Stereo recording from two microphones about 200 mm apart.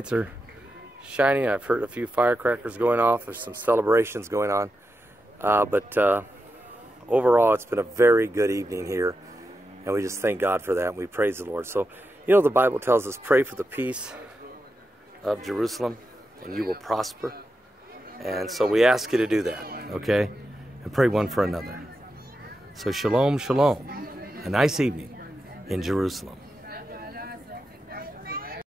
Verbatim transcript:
Lights are shining. I've heard a few firecrackers going off. There's some celebrations going on. Uh, but uh, overall, it's been a very good evening here. And we just thank God for that. And we praise the Lord. So, you know, the Bible tells us, pray for the peace of Jerusalem and you will prosper. And so we ask you to do that, okay? And pray one for another. So shalom, shalom. A nice evening in Jerusalem.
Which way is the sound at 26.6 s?
50° right (ahead or behind).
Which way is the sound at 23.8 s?
45° right (ahead or behind).